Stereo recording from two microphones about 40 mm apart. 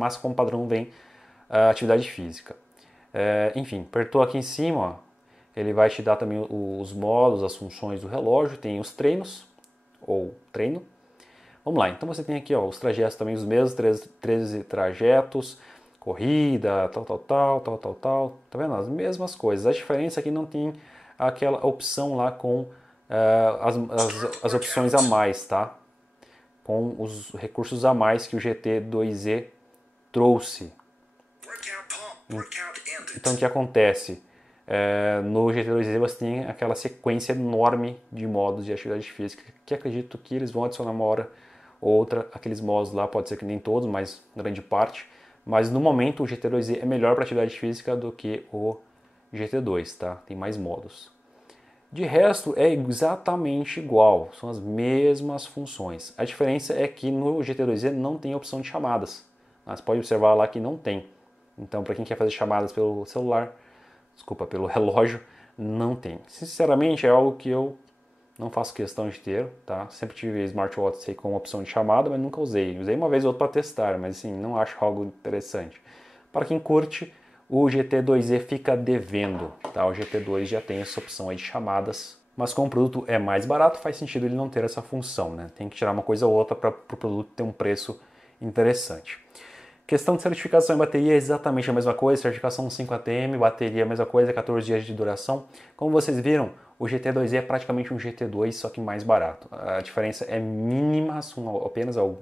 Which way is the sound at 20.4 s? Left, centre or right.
Centre.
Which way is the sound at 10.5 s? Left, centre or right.
Centre.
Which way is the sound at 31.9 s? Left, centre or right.
Centre.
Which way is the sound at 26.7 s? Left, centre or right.
Centre.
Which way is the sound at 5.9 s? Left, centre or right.
Centre.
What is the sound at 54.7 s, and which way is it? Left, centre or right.
Speech, centre.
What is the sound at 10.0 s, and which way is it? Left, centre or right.
Speech, centre.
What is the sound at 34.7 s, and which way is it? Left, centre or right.
Speech, centre.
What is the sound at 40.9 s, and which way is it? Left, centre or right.
Speech, centre.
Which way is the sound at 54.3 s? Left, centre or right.
Centre.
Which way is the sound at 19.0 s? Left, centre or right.
Centre.